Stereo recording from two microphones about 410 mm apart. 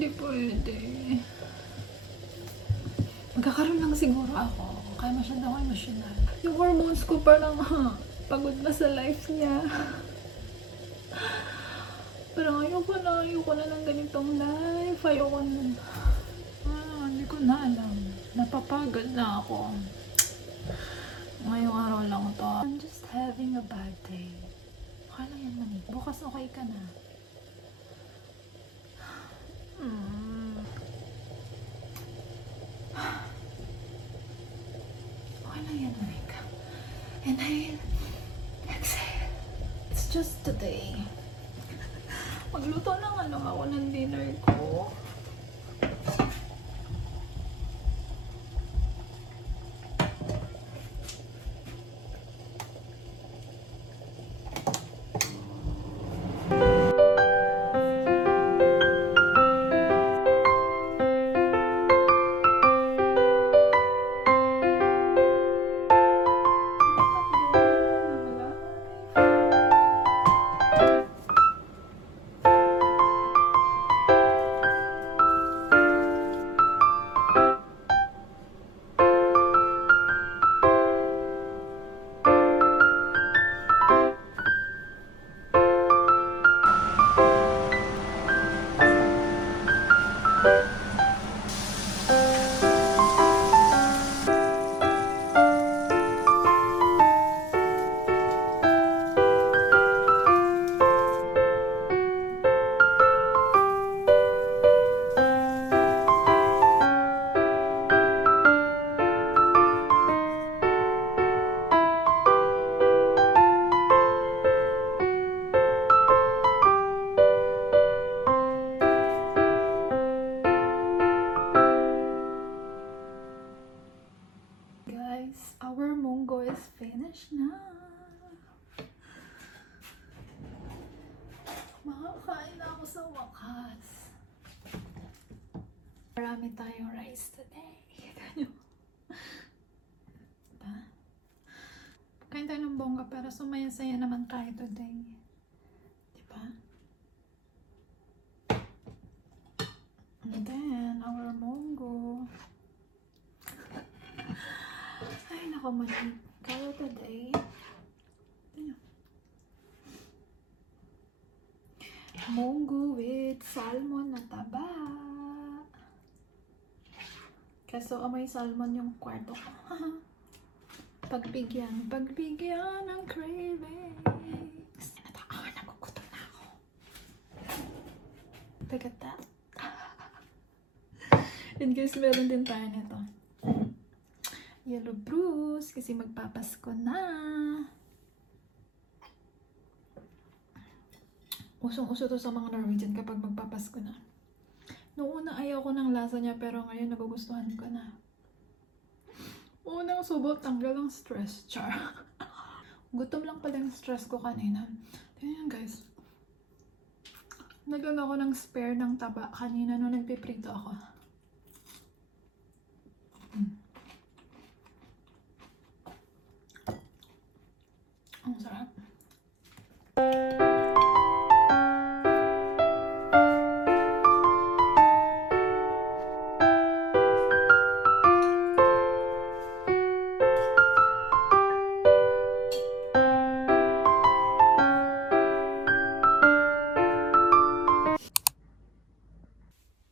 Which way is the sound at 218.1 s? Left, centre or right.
Centre.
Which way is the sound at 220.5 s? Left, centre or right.
Centre.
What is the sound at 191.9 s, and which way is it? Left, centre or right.
A woman's voice, centre.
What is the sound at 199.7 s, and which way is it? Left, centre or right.
A woman's voice, centre.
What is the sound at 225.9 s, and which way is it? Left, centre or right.
Music, centre.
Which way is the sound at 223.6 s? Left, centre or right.
Centre.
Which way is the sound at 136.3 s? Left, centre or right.
Centre.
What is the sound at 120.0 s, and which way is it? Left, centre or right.
Music, centre.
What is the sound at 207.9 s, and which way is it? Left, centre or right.
A woman's voice, centre.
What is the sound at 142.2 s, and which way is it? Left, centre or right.
A woman's voice, centre.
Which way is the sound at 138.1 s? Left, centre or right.
Centre.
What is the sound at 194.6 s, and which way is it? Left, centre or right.
A woman's voice, centre.